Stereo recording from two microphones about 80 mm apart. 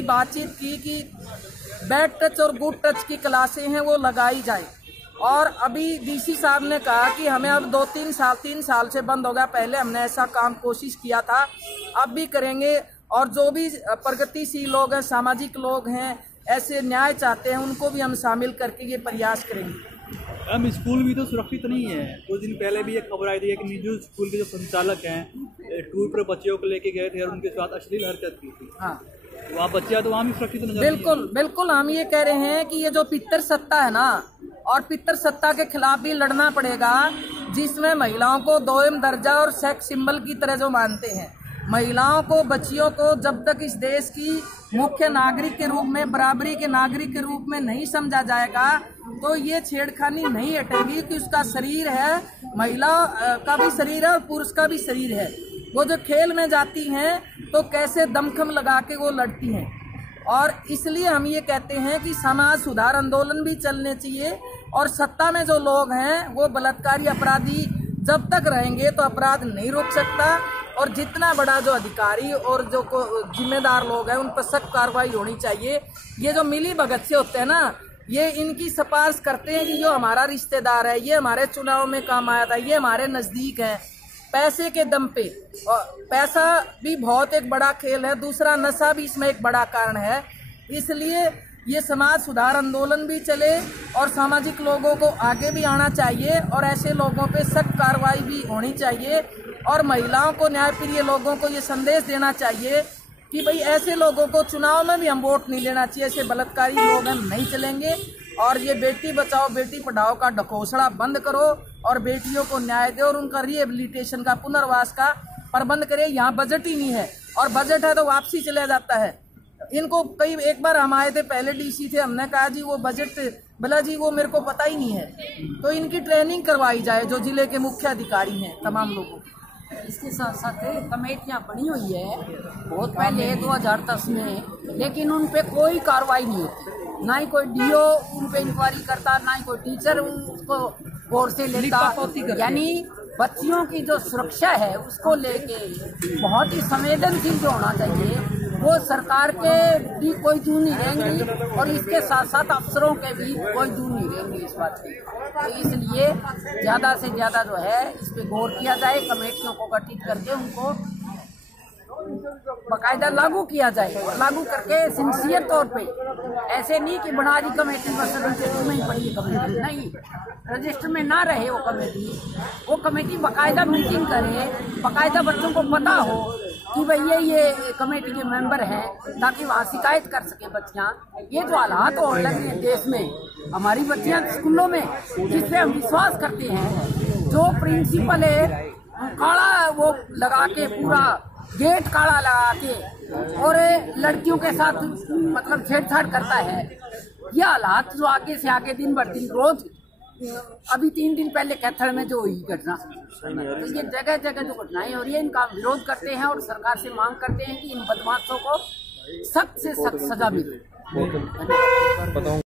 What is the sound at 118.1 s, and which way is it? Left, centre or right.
Speech, right.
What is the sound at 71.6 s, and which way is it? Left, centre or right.
Speech, centre.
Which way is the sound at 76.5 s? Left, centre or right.
Right.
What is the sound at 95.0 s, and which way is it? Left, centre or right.
Speech, right.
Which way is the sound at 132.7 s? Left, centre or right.
Centre.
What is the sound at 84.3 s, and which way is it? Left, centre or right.
A woman's voice, right.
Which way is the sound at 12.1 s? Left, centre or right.
Right.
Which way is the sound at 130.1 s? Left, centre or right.
Centre.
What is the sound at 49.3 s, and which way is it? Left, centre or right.
Speech, right.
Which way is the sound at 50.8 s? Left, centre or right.
Right.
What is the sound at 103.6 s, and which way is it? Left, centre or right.
A man's voice, right.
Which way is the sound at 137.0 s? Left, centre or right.
Centre.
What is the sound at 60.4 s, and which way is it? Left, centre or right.
Speech, right.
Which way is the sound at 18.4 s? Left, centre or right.
Right.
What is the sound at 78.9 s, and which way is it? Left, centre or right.
Speech, right.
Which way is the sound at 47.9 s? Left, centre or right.
Right.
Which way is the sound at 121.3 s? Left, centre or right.
Right.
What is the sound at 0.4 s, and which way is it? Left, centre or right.
A man's voice, right.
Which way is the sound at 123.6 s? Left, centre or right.
Right.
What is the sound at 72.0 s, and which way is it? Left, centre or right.
A woman's voice, right.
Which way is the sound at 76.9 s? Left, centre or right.
Right.